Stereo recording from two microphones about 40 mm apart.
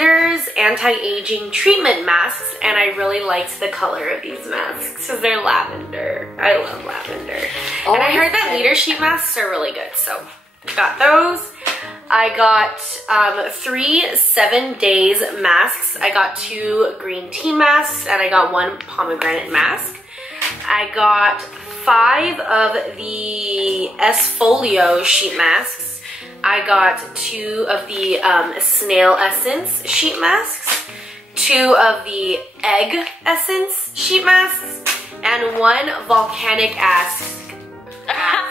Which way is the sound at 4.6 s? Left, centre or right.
Right.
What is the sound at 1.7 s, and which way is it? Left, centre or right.
Speech, centre.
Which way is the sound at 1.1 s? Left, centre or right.
Right.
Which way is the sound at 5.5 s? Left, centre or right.
Centre.